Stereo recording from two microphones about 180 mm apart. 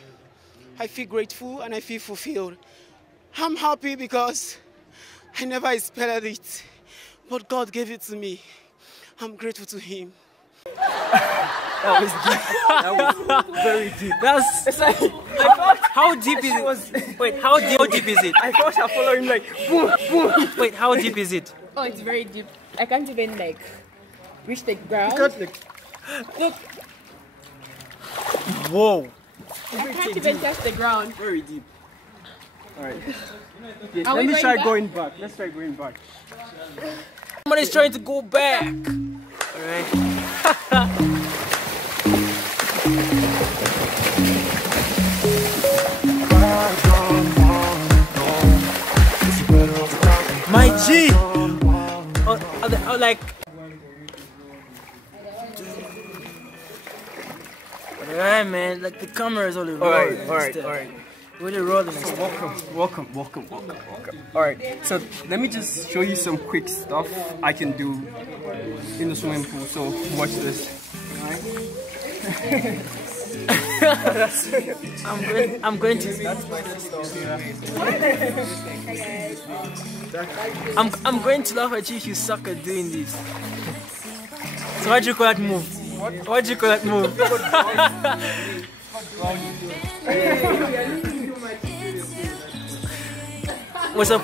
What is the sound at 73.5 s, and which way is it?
Music, 10° left (ahead or behind).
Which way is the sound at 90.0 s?
20° right (ahead or behind).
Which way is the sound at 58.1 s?
Centre (ahead or behind).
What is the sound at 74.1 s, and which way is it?
A woman's voice, 10° right (ahead or behind).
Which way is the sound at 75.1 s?
Centre (ahead or behind).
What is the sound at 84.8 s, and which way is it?
Speech, centre (ahead or behind).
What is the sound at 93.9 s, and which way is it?
A woman's voice, centre (ahead or behind).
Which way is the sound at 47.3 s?
Centre (ahead or behind).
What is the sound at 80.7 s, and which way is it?
Speech, centre (ahead or behind).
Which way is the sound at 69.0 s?
10° right (ahead or behind).